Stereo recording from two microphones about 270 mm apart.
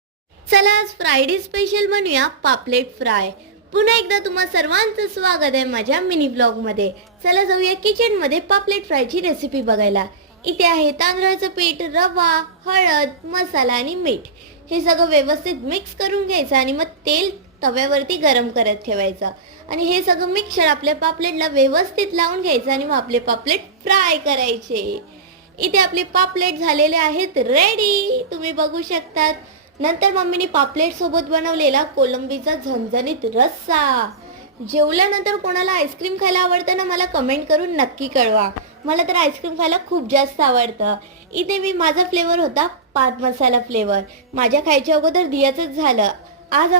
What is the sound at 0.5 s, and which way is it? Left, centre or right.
A woman's voice, right.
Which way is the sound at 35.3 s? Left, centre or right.
Right.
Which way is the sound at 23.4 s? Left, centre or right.
Right.